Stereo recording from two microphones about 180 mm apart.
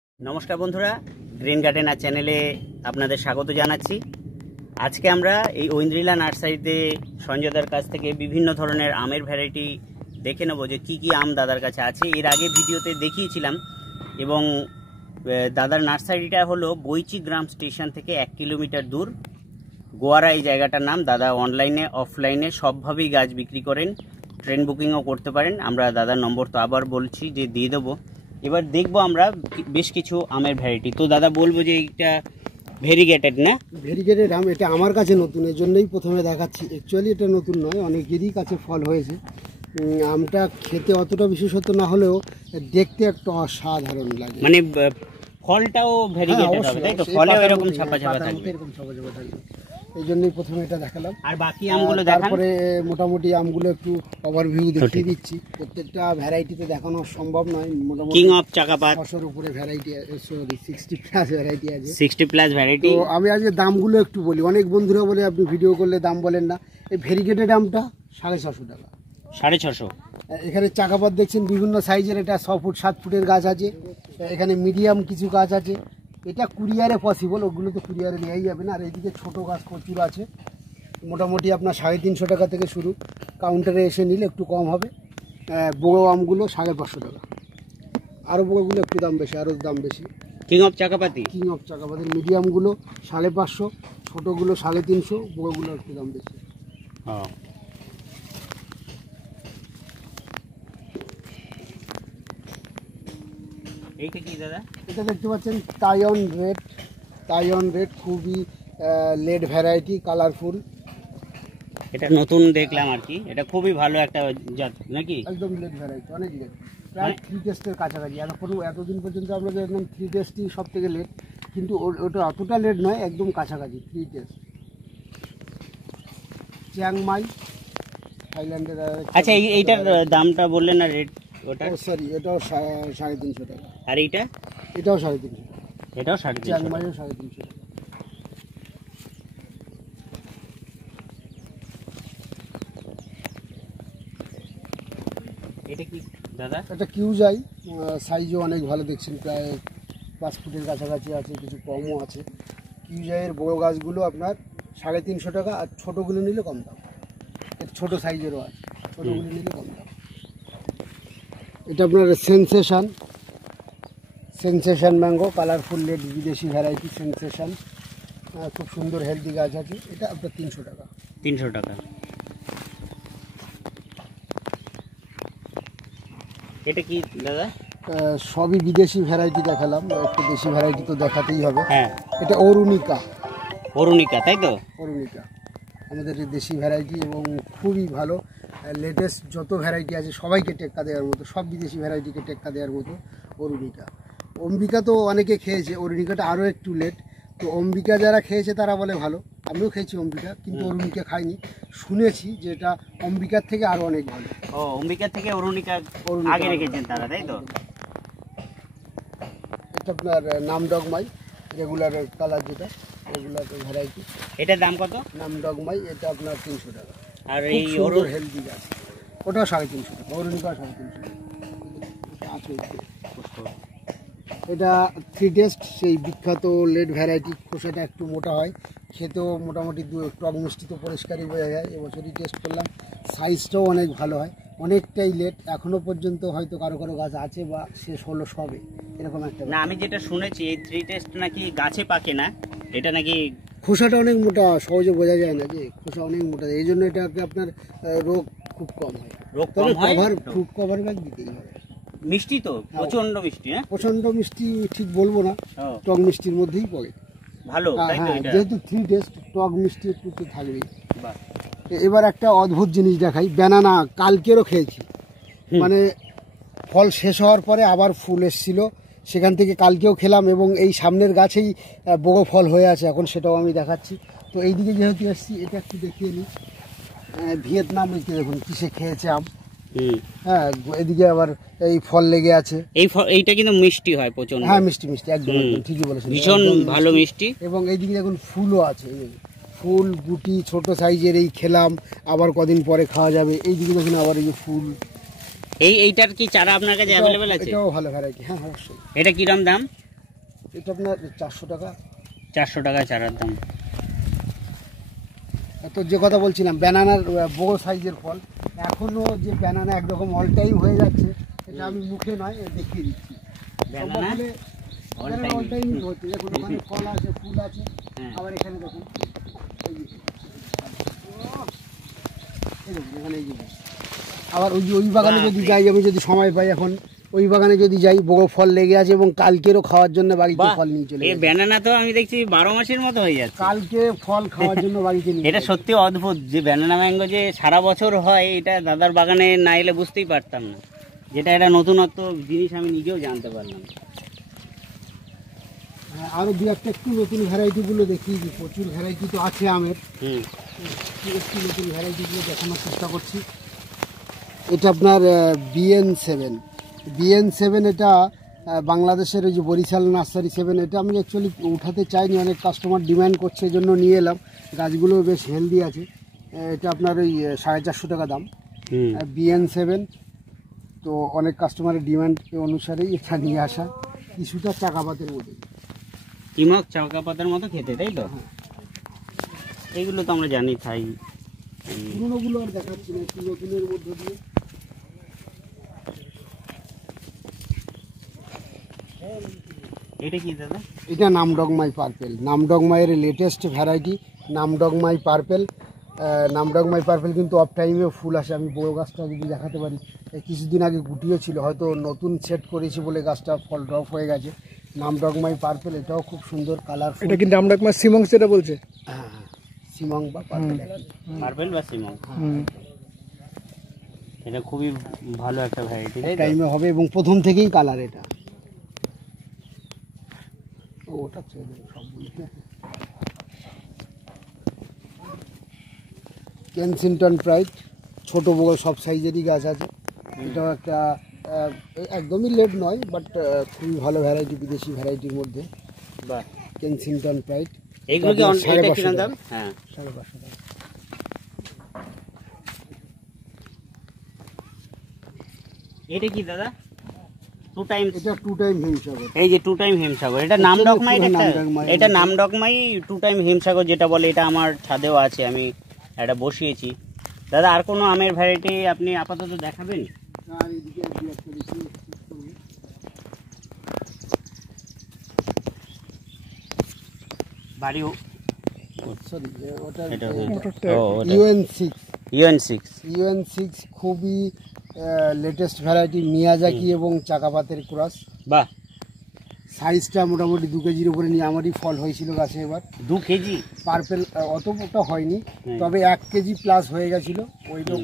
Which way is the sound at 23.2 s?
15° left (ahead or behind).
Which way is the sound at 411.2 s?
30° left (ahead or behind).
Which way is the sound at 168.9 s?
15° right (ahead or behind).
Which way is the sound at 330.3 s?
30° right (ahead or behind).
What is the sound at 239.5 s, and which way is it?
Speech, 15° right (ahead or behind).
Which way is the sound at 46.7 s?
25° left (ahead or behind).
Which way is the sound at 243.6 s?
60° left (ahead or behind).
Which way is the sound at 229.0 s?
25° left (ahead or behind).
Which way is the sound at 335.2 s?
Centre (ahead or behind).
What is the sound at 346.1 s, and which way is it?
Speech, 25° left (ahead or behind).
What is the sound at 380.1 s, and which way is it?
Speech, 35° left (ahead or behind).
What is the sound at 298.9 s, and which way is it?
Speech, 75° left (ahead or behind).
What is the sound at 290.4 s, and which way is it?
Speech, 30° left (ahead or behind).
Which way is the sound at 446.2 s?
5° left (ahead or behind).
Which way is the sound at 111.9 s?
60° right (ahead or behind).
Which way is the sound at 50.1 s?
20° left (ahead or behind).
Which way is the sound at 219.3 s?
5° left (ahead or behind).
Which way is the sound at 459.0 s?
25° left (ahead or behind).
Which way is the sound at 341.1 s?
50° right (ahead or behind).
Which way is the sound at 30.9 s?
45° left (ahead or behind).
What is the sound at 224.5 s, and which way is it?
Speech, 45° left (ahead or behind).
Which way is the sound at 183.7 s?
35° right (ahead or behind).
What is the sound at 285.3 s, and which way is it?
Speech, 35° left (ahead or behind).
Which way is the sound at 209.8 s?
35° right (ahead or behind).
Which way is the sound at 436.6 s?
50° left (ahead or behind).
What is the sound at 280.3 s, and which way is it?
Speech, 20° left (ahead or behind).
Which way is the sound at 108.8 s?
30° right (ahead or behind).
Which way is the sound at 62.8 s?
15° right (ahead or behind).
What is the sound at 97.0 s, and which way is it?
Speech, 35° right (ahead or behind).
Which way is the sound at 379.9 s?
20° left (ahead or behind).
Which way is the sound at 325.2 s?
45° right (ahead or behind).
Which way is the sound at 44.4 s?
50° left (ahead or behind).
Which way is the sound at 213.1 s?
50° right (ahead or behind).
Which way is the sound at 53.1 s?
35° right (ahead or behind).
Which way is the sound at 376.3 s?
60° right (ahead or behind).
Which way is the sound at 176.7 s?
20° right (ahead or behind).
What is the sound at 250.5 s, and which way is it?
Speech, 45° left (ahead or behind).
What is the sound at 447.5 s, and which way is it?
Speech, centre (ahead or behind).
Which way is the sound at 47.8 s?
35° left (ahead or behind).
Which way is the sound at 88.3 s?
55° right (ahead or behind).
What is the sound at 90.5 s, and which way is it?
Speech, 60° right (ahead or behind).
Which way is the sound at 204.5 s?
15° right (ahead or behind).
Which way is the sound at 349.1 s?
25° left (ahead or behind).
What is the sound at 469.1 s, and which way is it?
Speech, 30° right (ahead or behind).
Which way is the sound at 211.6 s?
30° right (ahead or behind).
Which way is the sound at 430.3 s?
30° left (ahead or behind).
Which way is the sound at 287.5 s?
30° left (ahead or behind).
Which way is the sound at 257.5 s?
20° left (ahead or behind).